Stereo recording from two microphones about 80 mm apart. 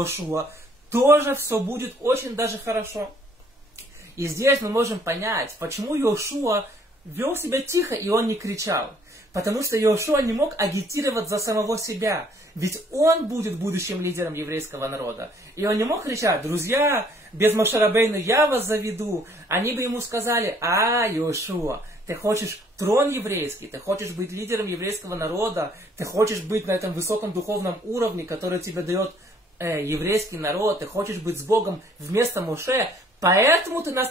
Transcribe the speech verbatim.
Йошуа, тоже все будет очень даже хорошо. И здесь мы можем понять, почему Йошуа вел себя тихо, и он не кричал. Потому что Йошуа не мог агитировать за самого себя. Ведь он будет будущим лидером еврейского народа. И он не мог кричать: друзья, без Моше Рабейну я вас заведу. Они бы ему сказали: а, Йошуа, ты хочешь трон еврейский, ты хочешь быть лидером еврейского народа, ты хочешь быть на этом высоком духовном уровне, который тебе дает э, еврейский народ, ты хочешь быть с Богом вместо Моше, поэтому ты нас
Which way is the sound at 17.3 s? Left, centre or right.
Right.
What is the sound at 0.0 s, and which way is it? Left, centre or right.
Speech, right.